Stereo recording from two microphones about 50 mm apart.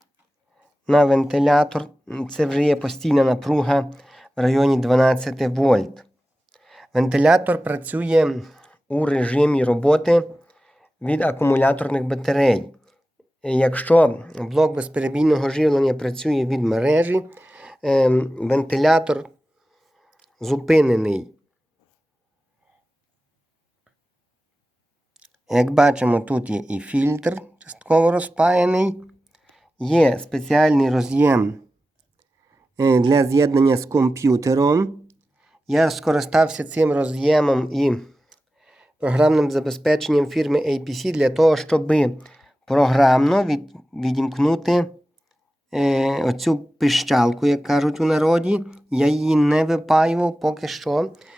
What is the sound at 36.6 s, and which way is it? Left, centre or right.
Speech, right.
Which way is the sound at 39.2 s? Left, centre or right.
Centre.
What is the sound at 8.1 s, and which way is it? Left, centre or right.
Speech, centre.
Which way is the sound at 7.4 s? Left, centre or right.
Right.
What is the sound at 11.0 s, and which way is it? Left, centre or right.
Speech, left.